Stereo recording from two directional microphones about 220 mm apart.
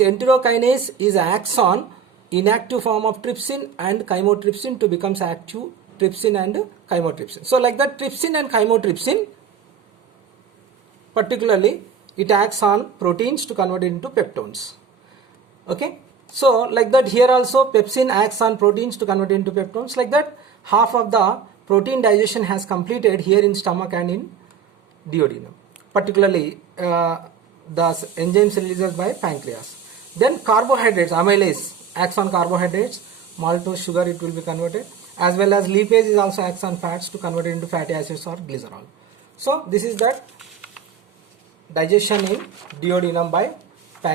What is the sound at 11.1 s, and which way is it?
A woman's voice, 25° right (ahead or behind).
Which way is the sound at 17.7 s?
15° right (ahead or behind).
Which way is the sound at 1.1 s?
25° right (ahead or behind).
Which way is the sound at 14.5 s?
Centre (ahead or behind).